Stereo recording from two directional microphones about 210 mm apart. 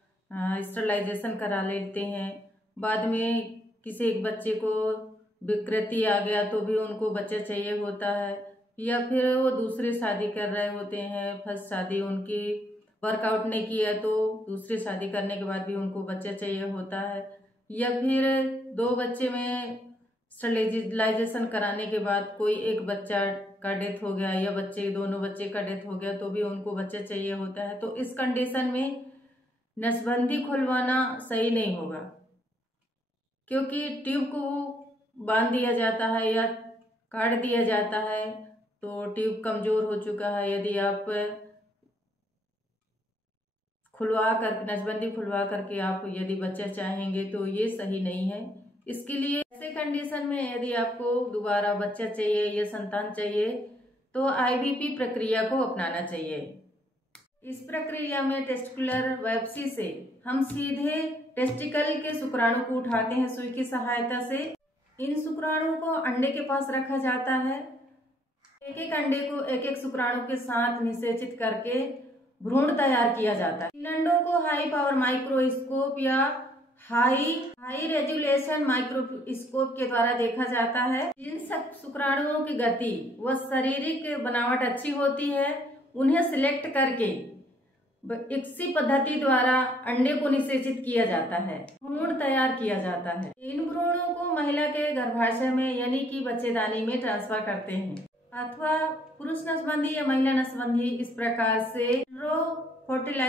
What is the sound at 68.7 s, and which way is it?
A woman's voice, 10° left (ahead or behind).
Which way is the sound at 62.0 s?
10° left (ahead or behind).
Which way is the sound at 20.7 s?
10° left (ahead or behind).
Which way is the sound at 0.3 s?
10° left (ahead or behind).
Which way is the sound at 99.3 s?
10° left (ahead or behind).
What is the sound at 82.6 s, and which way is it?
A woman's voice, 10° left (ahead or behind).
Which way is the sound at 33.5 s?
10° left (ahead or behind).